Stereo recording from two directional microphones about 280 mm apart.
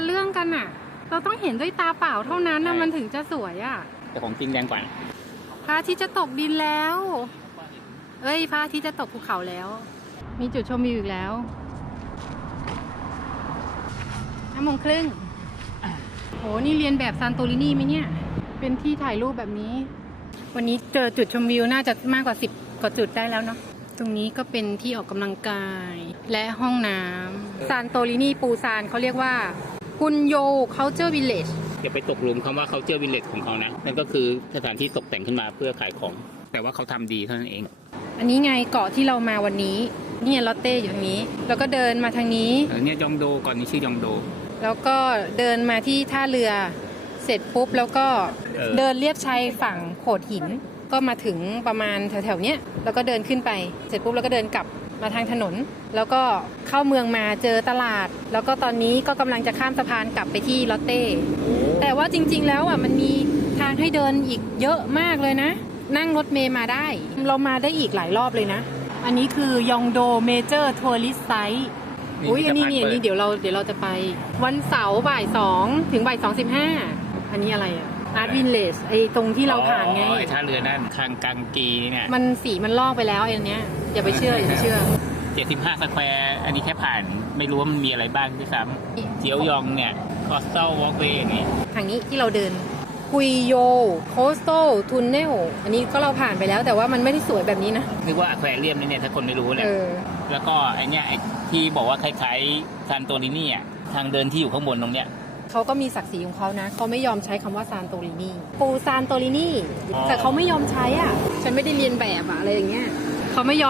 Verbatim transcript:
เรื่องกันอ่ะเราต้องเห็นด้วยตาเปล่าเท่านั้นนะมันถึงจะสวยอ่ะแต่ของจริงแดงกว่าพระอาทิตย์จะตกดินแล้วเอ้ยพระอาทิตย์จะตกภูเขาแล้วมีจุดชมวิวอีกแล้วห้าโมงครึ่งโหนี่เรียนแบบซานโตรินีไหมเนี่ยเป็นที่ถ่ายรูปแบบนี้วันนี้เจอจุดชมวิวน่าจะมากกว่าสิบกว่าจุดได้แล้วเนาะตรงนี้ก็เป็นที่ออกกำลังกายและห้องน้ำซานโตรินีปูซานเขาเรียกว่าคุนโย Culture Village อย่าไปตกหลุมคำว่า Culture Village ของเขานะนั่นก็คือสถานที่ตกแต่งขึ้นมาเพื่อขายของแต่ว่าเขาทำดีเท่านั้นเองอันนี้ไงเกาะที่เรามาวันนี้นี่ลอตเต้อยู่ตรงนี้แล้วก็เดินมาทางนี้เนี่ยยองโดก่อนนี้ชื่อยองโดแล้วก็เดินมาที่ท่าเรือเสร็จปุ๊บแล้วก็เดินเลียบชายฝั่งโขดหินก็มาถึงประมาณแถวๆเนี้ยแล้วก็เดินขึ้นไปเสร็จปุ๊บแล้วก็เดินกลับมาทางถนนแล้วก็เข้าเมืองมาเจอตลาดแล้วก็ตอนนี้ก็กำลังจะข้ามสะพานกลับไปที่ลอตเต้แต่ว่าจริงๆแล้วอ่ะมันมีทางให้เดินอีกเยอะมากเลยนะนั่งรถเมล์มาได้เรามาได้อีกหลายรอบเลยนะอันนี้คือยองโดเมเจอร์ทัวริสต์ไซต์อุ้ยอันนี้นี่อันนี้เดี๋ยวเราเดี๋ยวเราจะไปวันเสาร์บ่ายสองถึงบ่ายสองสิบห้าอันนี้อะไรอ่ะอาร์ตวินเลจไอ้ตรงที่เราผ่านไงไอ้ท่าเรือนั่นทางกังกีเนี่ยมันสีมันลอกไปแล้วไอ้อันเนี้ยอย่าไปเชื่ออย่าไปเชื่อเจ็ดสิบห้าสแควร์อันนี้แค่ผ่านไม่รู้ว่ามันมีอะไรบ้างด้วยซ้ำเจียวยองเนี่ยคอสตัลวอล์กเวย์อย่างนี้ทางนี้ที่เราเดินคุยโยโคสตัลทูนเนลอันนี้ก็เราผ่านไปแล้วแต่ว่ามันไม่ได้สวยแบบนี้นะนึกว่าอควาเรียมเนี่ยถ้าคนไม่รู้เนี่ยแล้วก็ไอ้เนี้ยที่บอกว่าคล้ายๆซานโตรินีอ่ะทางเดินที่อยู่ข้างบนตรงเนี้ยเขาก็มีศักดิ์ศรีของเขานะเขาไม่ยอมใช้คำว่าซานโตรินีปูซานโตรินีแต่เขาไม่ยอมใช้อ่ะฉันไม่ได้เรียนแบบอะอะไรอย่างเงี้ยเขาไม่ยอม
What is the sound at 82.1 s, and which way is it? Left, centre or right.
Speech, centre.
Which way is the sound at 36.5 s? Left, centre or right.
Left.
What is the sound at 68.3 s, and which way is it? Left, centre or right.
Speech, centre.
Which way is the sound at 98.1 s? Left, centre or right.
Right.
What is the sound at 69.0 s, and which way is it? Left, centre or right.
Speech, centre.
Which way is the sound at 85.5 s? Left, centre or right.
Centre.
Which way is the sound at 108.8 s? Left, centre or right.
Centre.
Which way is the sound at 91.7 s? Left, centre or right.
Centre.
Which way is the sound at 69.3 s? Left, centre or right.
Centre.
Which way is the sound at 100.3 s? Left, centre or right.
Centre.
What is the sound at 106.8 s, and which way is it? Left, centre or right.
Speech, centre.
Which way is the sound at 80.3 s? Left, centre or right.
Right.